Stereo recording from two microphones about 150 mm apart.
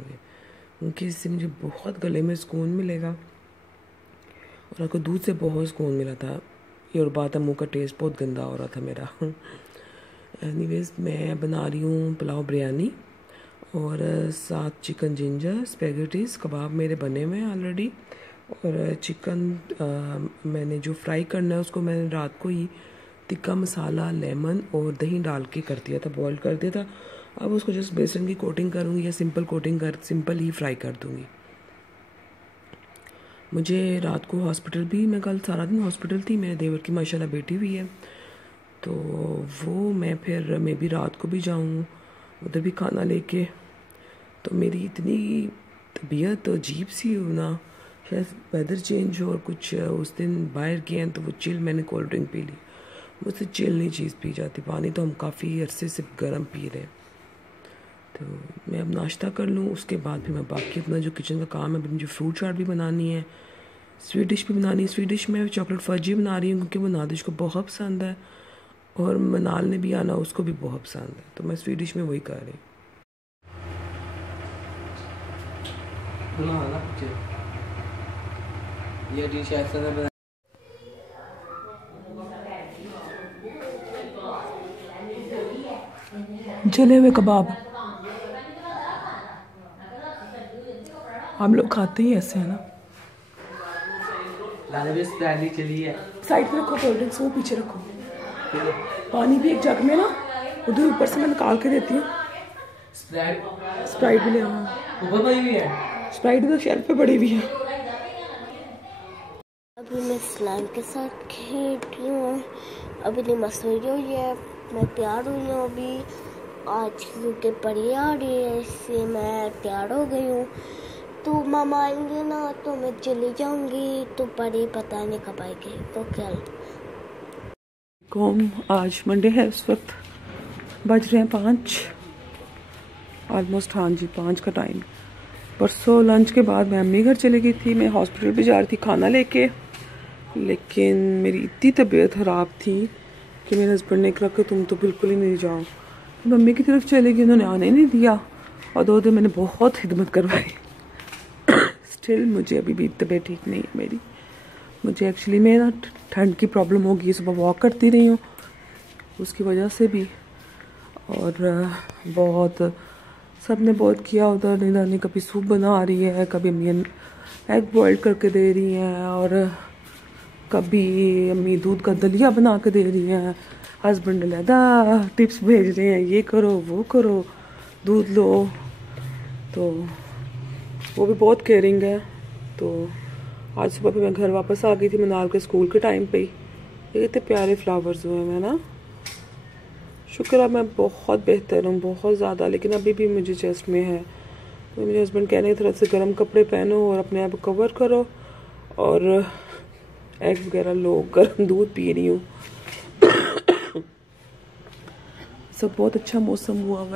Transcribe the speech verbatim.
क्योंकि इससे मुझे बहुत गले में सुकून मिलेगा और आपको दूध से बहुत सुकून मिला था। ये और बात है, मुँह का टेस्ट बहुत गंदा हो रहा था मेरा। एनीवेज मैं बना रही हूँ पुलाव बिरयानी और साथ चिकन जिंजर स्पेगेटीज कबाब मेरे बने हुए हैं ऑलरेडी। और चिकन आ, मैंने जो फ्राई करना है उसको मैंने रात को ही टिक्का मसाला लेमन और दही डाल के कर दिया था, बॉईल कर दिया था। अब उसको जस्ट बेसन की कोटिंग करूँगी या सिंपल कोटिंग कर सिंपल ही फ्राई कर दूँगी। मुझे रात को हॉस्पिटल भी, मैं कल सारा दिन हॉस्पिटल थी, मेरे देवर की माशाल्लाह बेटी हुई है, तो वो मैं फिर मैं भी रात को भी जाऊँ उधर भी खाना लेके। तो मेरी इतनी तबीयत तो अजीब सी हो ना, शायद वेदर चेंज हो और कुछ उस दिन बाहर गए हैं तो वो चिल, मैंने कोल्ड ड्रिंक पी ली। मुझसे चिल नहीं चीज़ पी जाती, पानी तो हम काफ़ी अरसे से गर्म पी रहे हैं। तो मैं अब नाश्ता कर लूँ, उसके बाद फिर मैं बाकी अपना जो किचन का काम है, मुझे फ्रूट चाट भी बनानी है, स्वीट डिश भी बनानी है। स्वीट डिश में चॉकलेट फर्जी बना रही हूँ क्योंकि वो नादिश को बहुत पसंद है और मनाल ने भी आना, उसको भी बहुत पसंद है, तो मैं स्वीट डिश में वही कर रही हूँ। ये डिश ऐसा बना जले हुए कबाब हम लोग खाते ही ऐसे है ना। चली है साइड में रखो, कोल्ड ड्रिंक्स वो पीछे रखो, पानी भी एक जग में ना उधर ऊपर से मैं निकाल के देती हूँ। स्प्राइट स्प्राइट भी ले ऊपर पड़ी हुई है, स्प्राइट तो शेल्फ पे पड़ी हुई है। अभी मैं स्लाइम के साथ खेल रही हूँ, अभी नहीं मस्त हुई है, मैं तैयार हुई हूँ अभी आज क्योंकि परी आ रही है, इससे मैं तैयार हो गई हूँ। तो मामा आएंगे ना तो मैं चली जाऊँगी, तो परी पता नहीं कब आएगी। तो कल कौन आज मंडे है, उस वक्त बज रहे हैं पाँच ऑलमोस्ट, हाँ जी पाँच का टाइम। परसों लंच के बाद मैं अम्मी घर चली गई थी, मैं हॉस्पिटल भी जा रही थी खाना लेके, लेकिन मेरी इतनी तबीयत ख़राब थी कि मेरे हस्बैंड ने कहा कि तुम तो बिल्कुल ही नहीं जाओ। मम्मी की तरफ चले गई, उन्होंने आने नहीं दिया और दो दिन मैंने बहुत खिदमत करवाई। स्टिल मुझे अभी भी तबीयत ठीक नहीं है मेरी। मुझे एक्चुअली में ना ठंड की प्रॉब्लम होगी, सुबह वॉक करती रही हूँ उसकी वजह से भी, और बहुत सब ने बहुत किया उधर, निदानी कभी सूप बना रही है, कभी अम्मी एग बॉइल करके दे रही हैं, और कभी अम्मी दूध का दलिया बना के दे रही हैं, हस्बैंड लहदा टिप्स भेज रहे हैं, ये करो वो करो दूध लो, तो वो भी बहुत केयरिंग है। तो आज सुबह भी मैं घर वापस आ गई थी मनाल के स्कूल के टाइम पे ही। ये इतने प्यारे फ्लावर्स हुए हैं ना, शुक्र है मैं बहुत बेहतर हूँ, बहुत ज़्यादा, लेकिन अभी भी मुझे चेस्ट में है। तो मेरे हस्बैंड कहने की तरफ से गर्म कपड़े पहनो और अपने आप कवर करो, और एग वगैरह लो, गर्म दूध पी रही हूँ। सब बहुत अच्छा मौसम हुआ हुआ है।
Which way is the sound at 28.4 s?
5° right (ahead or behind).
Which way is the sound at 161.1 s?
25° right (ahead or behind).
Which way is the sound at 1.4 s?
5° right (ahead or behind).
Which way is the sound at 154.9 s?
15° right (ahead or behind).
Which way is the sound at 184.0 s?
10° right (ahead or behind).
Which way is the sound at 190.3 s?
10° right (ahead or behind).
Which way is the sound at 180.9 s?
10° right (ahead or behind).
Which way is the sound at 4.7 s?
5° right (ahead or behind).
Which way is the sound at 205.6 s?
10° right (ahead or behind).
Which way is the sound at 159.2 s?
15° right (ahead or behind).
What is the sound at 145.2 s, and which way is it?
Speech, 10° right (ahead or behind).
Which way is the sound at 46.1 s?
5° right (ahead or behind).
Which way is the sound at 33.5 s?
5° right (ahead or behind).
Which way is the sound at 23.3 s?
5° right (ahead or behind).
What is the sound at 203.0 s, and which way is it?
Cough, 15° right (ahead or behind).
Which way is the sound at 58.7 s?
5° right (ahead or behind).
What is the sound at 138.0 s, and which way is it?
Speech, 15° right (ahead or behind).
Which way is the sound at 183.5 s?
10° right (ahead or behind).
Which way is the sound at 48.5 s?
25° right (ahead or behind).